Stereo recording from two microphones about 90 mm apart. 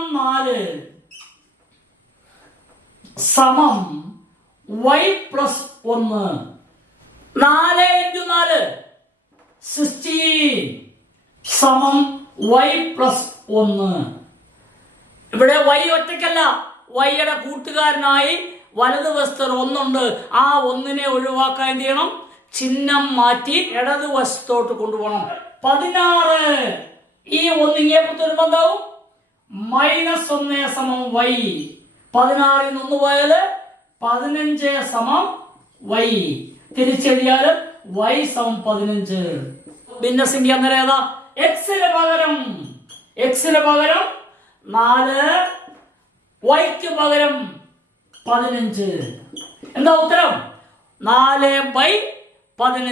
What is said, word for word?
നാല് സമം Y plus ഒന്ന്. നാല് ഇൻറ്റു നാല് സിക്സ്റ്റീൻ സമം വൈ പ്ലസ് ഒന്ന്. ഇവിടെ വൈ ഒറ്റയ്ക്കല്ല, വൈയുടെ കൂട്ടുകാരനായി വലതുവശത്ത് ഒന്നുണ്ട്. ആ ഒന്നിനെ ഒഴിവാക്കാൻ എന്ത് ചെയ്യണം? ചിഹ്നം മാറ്റി ഇടതുവശത്തോട്ട് കൊണ്ടുപോകണം. പതിനാറ് ഈ ഒന്നിങ്ങേപ്പത്ത് വരുമ്പോൾ എന്താവും? മൈനസ് ഒന്ന് സമം വൈ. പതിനാറിൽ നിന്ന് ഒന്ന് പോയാല് പതിനഞ്ച് സമം വൈ. തിരിച്ചെഴുതിയാല് വൈ സമം പതിനഞ്ച്. ഭിന്നസംഖ്യ അന്നേരം ഏതാ? എക്സിന് പകരം എക്സിന് പകരം നാല്, വൈക്ക് പകരം പതിനഞ്ച്. എന്താ ഉത്തരം? നാല് ബൈ പതിനഞ്ച്.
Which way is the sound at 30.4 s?
20° left (ahead or behind).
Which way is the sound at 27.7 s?
20° left (ahead or behind).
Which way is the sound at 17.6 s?
15° left (ahead or behind).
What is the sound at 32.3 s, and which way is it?
Speech, 20° left (ahead or behind).